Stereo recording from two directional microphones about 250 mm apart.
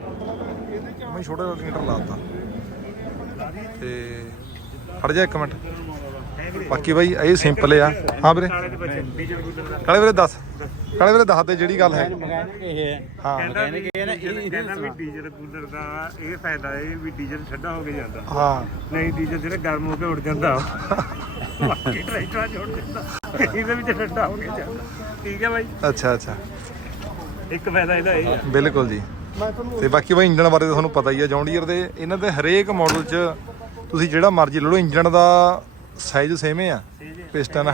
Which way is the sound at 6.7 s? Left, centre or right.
Centre.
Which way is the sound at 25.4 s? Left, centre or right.
Centre.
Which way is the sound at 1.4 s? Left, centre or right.
Centre.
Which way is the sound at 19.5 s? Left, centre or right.
Centre.